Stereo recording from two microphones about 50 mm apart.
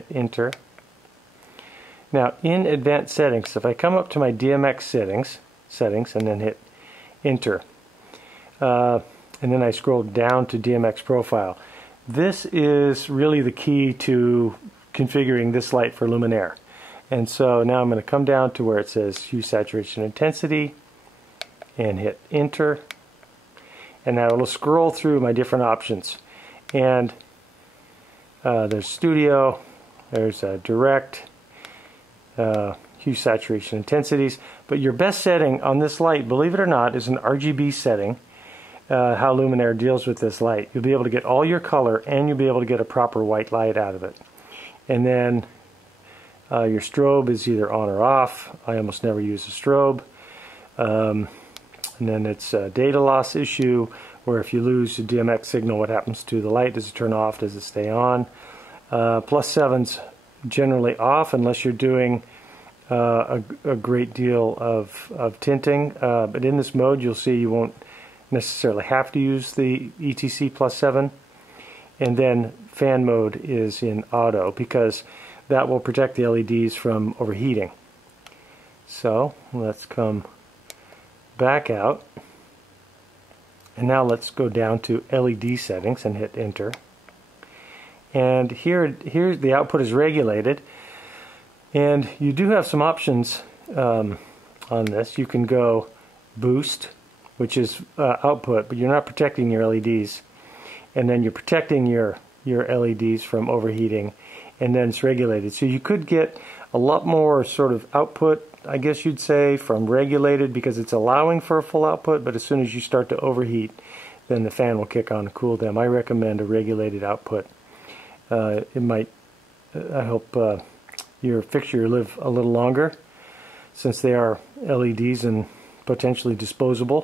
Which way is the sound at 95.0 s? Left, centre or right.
Right.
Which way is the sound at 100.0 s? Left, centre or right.
Right.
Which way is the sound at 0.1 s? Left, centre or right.
Right.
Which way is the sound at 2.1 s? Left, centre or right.
Right.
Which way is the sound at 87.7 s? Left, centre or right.
Right.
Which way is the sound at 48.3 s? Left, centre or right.
Right.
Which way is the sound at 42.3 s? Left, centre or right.
Right.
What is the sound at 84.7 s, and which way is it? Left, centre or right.
Speech, right.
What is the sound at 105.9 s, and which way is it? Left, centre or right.
Speech, right.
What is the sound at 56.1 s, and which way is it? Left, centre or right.
Speech, right.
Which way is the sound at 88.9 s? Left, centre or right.
Right.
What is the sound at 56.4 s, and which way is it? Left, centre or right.
Speech, right.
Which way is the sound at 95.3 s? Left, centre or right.
Right.